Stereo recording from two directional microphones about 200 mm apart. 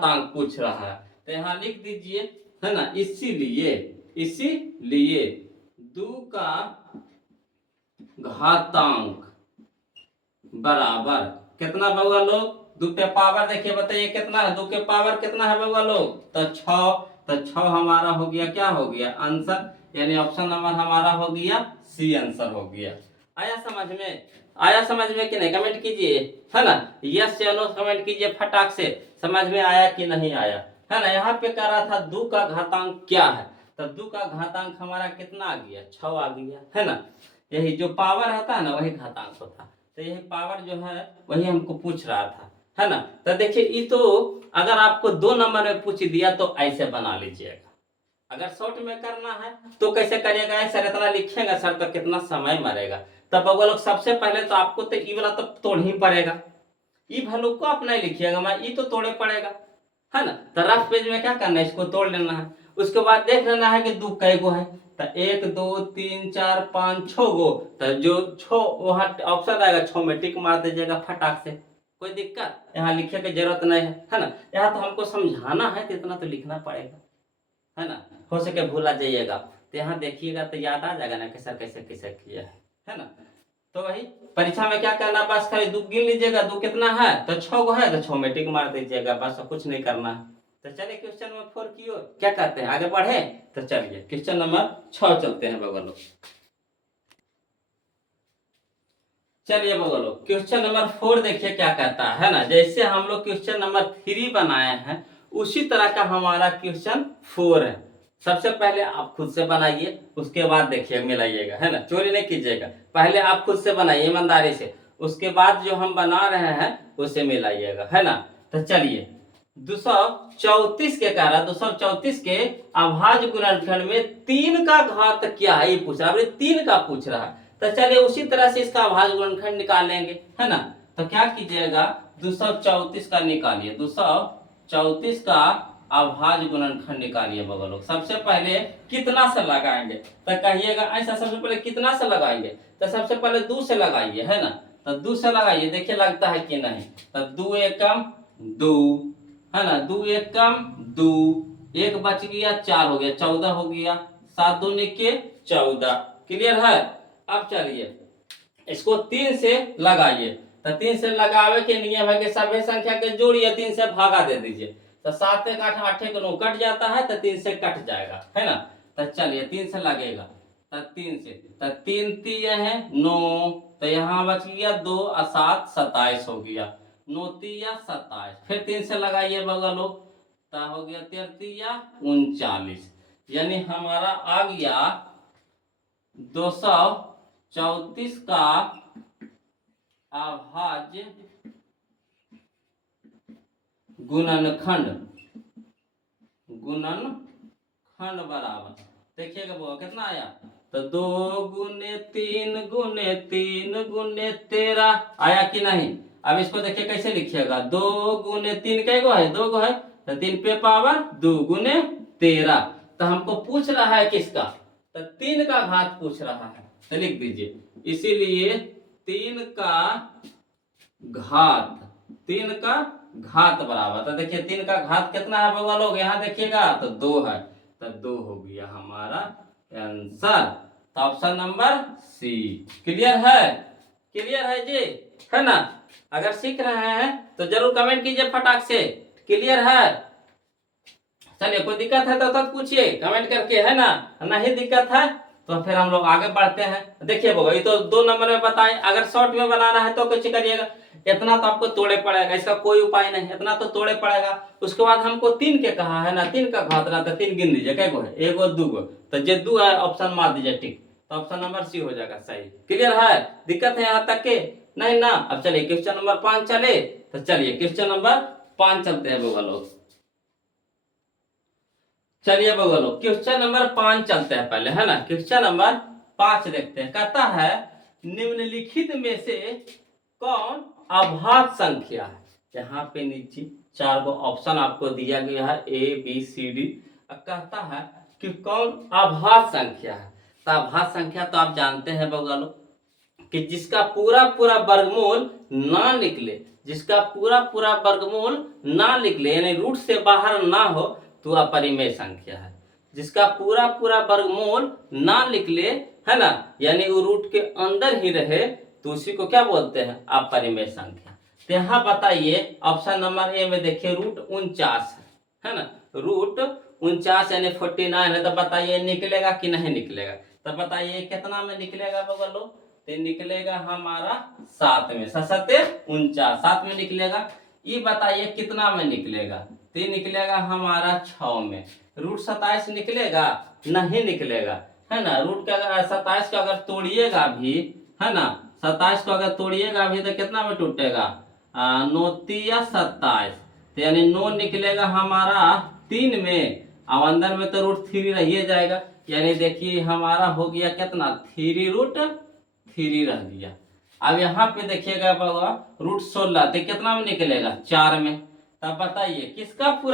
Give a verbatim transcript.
पूछ रहा है, तो यहाँ लिख दीजिए, है ना, इसीलिए इसीलिए दो का घातांक बराबर कितना बउआ लोग, दो पे पावर देखिए बताइए कितना है, दो के पावर कितना है बउआ लोग, तो छह, तो छह हमारा हो गया, क्या हो गया आंसर, यानी ऑप्शन नंबर हमारा हो गया सी आंसर हो गया। आया समझ में, आया समझ में कि नहीं, कमेंट कीजिए, है ना, यस या नो कमेंट कीजिए फटाक से, समझ में आया कि नहीं आया, है ना। यहाँ पे कह रहा था दो का घातांक क्या है, तो दो का घातांक हमारा कितना आ गया, छह आ गया, है ना। यही जो पावर होता है ना वही घातांक होता है, तो यही पावर जो है वही हमको पूछ रहा था, है ना। तो देखिए ये तो अगर आपको दो नंबर में पूछ दिया तो ऐसे बना लीजिएगा, अगर शॉर्ट में करना है तो कैसे करिएगा, सर इतना लिखेगा सर तो कितना समय मरेगा, तब वो लोग सबसे पहले तो आपको तो ई वाला तो तोड़ ही पड़ेगा, ई वैल्यू को आप नहीं लिखिएगा, मैं ई तो तोड़े पड़ेगा, है ना। तो रफ पेज में क्या करना है, इसको तोड़ लेना है, उसके बाद देख लेना है कि दो कै गो है, तो एक दो तीन चार पाँच छो गो, तो जो छो वहाँ ऑप्शन आएगा छो में टिक मार दीजिएगा फटाक से, कोई दिक्कत यहाँ लिखने की जरूरत नहीं है, है ना। यहाँ तो हमको समझाना है तो इतना तो लिखना पड़ेगा, है ना, हो सके भूला जाइएगा, तो यहाँ देखिएगा तो याद आ जाएगा ना कि सर कैसे कैसे किया है, है ना। तो वही परीक्षा में क्या करना, बस खाली दो गिन लीजिएगा, दो कितना है तो छो गो है, तो छो में टिक मार दीजिएगा, बस कुछ नहीं करना है। तो चलिए क्वेश्चन नंबर फोर की ओर क्या कहते हैं, आगे बढ़े, तो चलिए क्वेश्चन नंबर छह चलते हैं बगलों। चलिए बगलों क्वेश्चन नंबर फोर देखिए क्या कहता है ना, जैसे हम लोग क्वेश्चन नंबर थ्री बनाए हैं उसी तरह का हमारा क्वेश्चन फोर है। सबसे पहले आप खुद से बनाइए, उसके बाद देखिए मिलाइएगा, है ना, चोरी नहीं कीजिएगा, पहले आप खुद से बनाइए ईमानदारी से, उसके बाद जो हम बना रहे हैं उसे मिलाइएगा, है ना। तो चलिए दो सौ चौतीस के कह रहा, दो सौ चौतीस के अभाज्य गुणनखंड में तीन का घात क्या है ये पूछ रहा है, तीन का पूछ रहा है। तो चलिए उसी तरह से इसका अभाज्य गुणनखंड निकालेंगे, है ना। तो क्या कीजिएगा, दो सौ चौतीस का निकालिए, दो सौ चौतीस का अभाज्य गुणनखंड निकालिए बगलों। सबसे पहले कितना से लगाएंगे, तो कहिएगा ऐसा, सबसे पहले कितना से लगाएंगे, तो सबसे पहले दो से लगाइए, है ना। तो दो से लगाइए, देखिए लगता है कि नहीं, तो दो एकम दो, है ना, दो एकम दो, एक बच गया चार हो गया, चौदह हो गया, सात दो निके चौदह, क्लियर है। अब चलिए इसको तीन से लगाइए, तो तीन से लगावे के नियम है कि सभी संख्या के जोड़िए, तीन से भागा दे दीजिए, तो सात एक आठ आठ एक नौ कट जाता है, तो तीन से कट जाएगा, है ना। तो चलिए तीन से लगेगा, तो तीन से, तो तीन तीन है नौ, तो यहाँ बच गया दो और सात सताइस हो गया, नौ तिया सत्ताईस, फिर तीन से लगाइए बगलों, तो हो गया तेरतिया उनचालीस, यानी हमारा आ गया दो सौ चौतीस का अभाज्य गुणनखंड, गुणनखंड बराबर देखिएगा वो कितना आया, तो दो गुने तीन गुने तीन गुने तेरह आया कि नहीं। अब इसको देखिए कैसे लिखिएगा, दो गुने तीन कै गो है, दो गो है, तो तीन पे पावर दो गुने तेरह। तो हमको पूछ रहा है किसका, तो तीन का घात पूछ रहा है, तो लिख दीजिए, इसीलिए तीन का घात, तीन का घात बराबर, तो देखिए तीन का घात कितना है बउआ लोग, यहाँ देखिएगा तो दो है, तो दो हो गया हमारा आंसर। तो ऑप्शन नंबर सी। क्लियर है, क्लियर है जी, है ना। अगर सीख रहे हैं तो जरूर कमेंट कीजिए फटाक से, क्लियर है। चलिए कोई दिक्कत है तो तक पूछिए कमेंट करके, है ना। नहीं दिक्कत है तो फिर हम लोग आगे बढ़ते हैं। देखिए वो तो दो नंबर में बताएं, अगर शॉर्ट में बनाना है तो कुछ करिएगा, इतना तो आपको तोड़े पड़ेगा, इसका कोई उपाय नहीं, इतना तो तोड़े पड़ेगा। उसके बाद हमको तीन के कहा है ना, तीन का घात रहा था, तीन गिन दीजिए, कैगो है, एगो दूगो, तो जे दू है ऑप्शन मार दीजिए टिक, तो ऑप्शन नंबर सी हो जाएगा सही। क्लियर है, दिक्कत है यहाँ तक के नहीं ना। अब चलिए क्वेश्चन नंबर पांच चले, तो चलिए क्वेश्चन नंबर पांच चलते हैं बउआ लोग। चलिए बउआ लोग क्वेश्चन नंबर पांच चलते हैं पहले, है ना। क्वेश्चन नंबर पांच देखते हैं, कहता है निम्नलिखित में से कौन अभाज्य संख्या है। यहाँ पे नीचे चार गो ऑप्शन आपको दिया गया है, ए बी सी डी। कहता है कि कौन अभाज्य संख्या है। तो अभाज्य संख्या तो आप जानते हैं बउआ लोग कि जिसका पूरा पूरा वर्गमूल ना निकले, जिसका पूरा पूरा वर्गमूल ना निकले यानी रूट से बाहर ना हो तो अपरिमेय संख्या है। जिसका पूरा पूरा वर्गमूल ना निकले, है ना, यानी वो रूट के अंदर ही रहे तो उसी को क्या बोलते हैं, अपरिमेय संख्या। तो यहाँ बताइए ऑप्शन नंबर ए में देखिए रूट उनचास है, है ना, रूट उनचास यानी फोर्टी नाइन है। तो बताइए निकलेगा कि नहीं निकलेगा। तो बताइए कितना में निकलेगा बगल लो, तो निकलेगा हमारा सात में, सते उनचास सात में निकलेगा। ये बताइए कितना में निकलेगा, तो ये निकलेगा हमारा छः में। रूट सताइस निकलेगा, नहीं निकलेगा, है ना। रूट का अगर सताइस को अगर तोड़िएगा भी, है ना, सताइस को अगर तोड़िएगा भी तो कितना में टूटेगा, नौतिया सत्ताईस, तो यानी नौ निकलेगा हमारा तीन में, और अंदर में तो रूट थ्री रहिए जाएगा, यानी देखिए हमारा हो गया कितना, थ्री रूट थ्री रह गया। अब यहाँ पे देखिएगा बाबा रूट सोलह, तो कितना में निकलेगा, चार में। तब बताइए किसका पूरा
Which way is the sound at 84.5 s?
5° right (ahead or behind).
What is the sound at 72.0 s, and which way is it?
Speech, centre (ahead or behind).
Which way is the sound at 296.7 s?
10° right (ahead or behind).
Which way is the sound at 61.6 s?
10° left (ahead or behind).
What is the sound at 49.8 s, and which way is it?
Speech, 15° right (ahead or behind).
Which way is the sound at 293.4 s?
15° right (ahead or behind).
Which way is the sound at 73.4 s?
10° right (ahead or behind).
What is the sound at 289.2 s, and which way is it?
Speech, 20° right (ahead or behind).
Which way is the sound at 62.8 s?
10° right (ahead or behind).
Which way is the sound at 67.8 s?
5° right (ahead or behind).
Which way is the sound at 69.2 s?
10° right (ahead or behind).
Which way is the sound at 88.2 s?
15° right (ahead or behind).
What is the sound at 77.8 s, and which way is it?
Speech, 15° right (ahead or behind).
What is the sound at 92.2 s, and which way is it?
Speech, 15° right (ahead or behind).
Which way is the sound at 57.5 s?
Centre (ahead or behind).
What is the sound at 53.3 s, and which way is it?
Speech, 10° right (ahead or behind).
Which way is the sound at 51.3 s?
20° right (ahead or behind).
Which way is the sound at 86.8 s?
Centre (ahead or behind).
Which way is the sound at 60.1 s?
10° right (ahead or behind).